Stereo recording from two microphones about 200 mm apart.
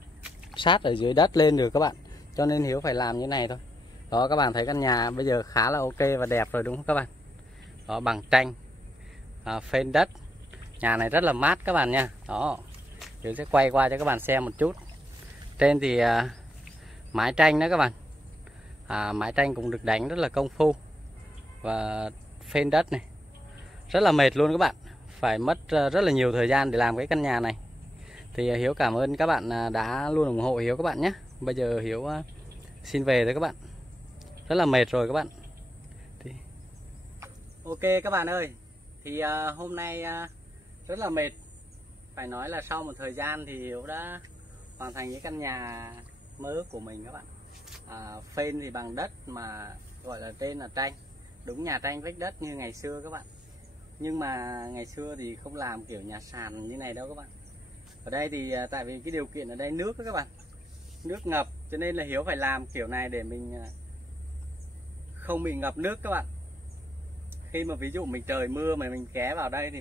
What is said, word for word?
sát ở dưới đất lên được các bạn. Cho nên Hiếu phải làm như này thôi. Đó, các bạn thấy căn nhà bây giờ khá là ok và đẹp rồi đúng không các bạn? Đó, bằng tranh, à, phên đất. Nhà này rất là mát các bạn nha. Đó, Hiếu sẽ quay qua cho các bạn xem một chút. Trên thì à, mái tranh đó các bạn. à, Mái tranh cũng được đánh rất là công phu. Và phên đất này rất là mệt luôn các bạn. Phải mất rất là nhiều thời gian để làm cái căn nhà này. Thì Hiếu cảm ơn các bạn đã luôn ủng hộ Hiếu các bạn nhé. Bây giờ Hiếu xin về thôi các bạn. Rất là mệt rồi các bạn. Thì... Ok các bạn ơi. Thì uh, hôm nay uh, rất là mệt. Phải nói là sau một thời gian thì Hiếu đã hoàn thành cái căn nhà mơ của mình các bạn. uh, Phên thì bằng đất mà gọi là trên là tranh. Đúng nhà tranh vách đất như ngày xưa các bạn. Nhưng mà ngày xưa thì không làm kiểu nhà sàn như này đâu các bạn. Ở đây thì uh, tại vì cái điều kiện ở đây nước đó các bạn, nước ngập, cho nên là Hiếu phải làm kiểu này để mình uh, không bị ngập nước các bạn. Khi mà ví dụ mình trời mưa mà mình ghé vào đây thì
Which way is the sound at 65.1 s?
10° right (ahead or behind).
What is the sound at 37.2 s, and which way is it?
Speech, 10° right (ahead or behind).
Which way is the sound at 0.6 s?
25° left (ahead or behind).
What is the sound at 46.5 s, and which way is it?
Speech, 15° right (ahead or behind).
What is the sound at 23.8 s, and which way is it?
A man's voice, centre (ahead or behind).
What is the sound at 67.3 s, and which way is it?
Speech, 10° right (ahead or behind).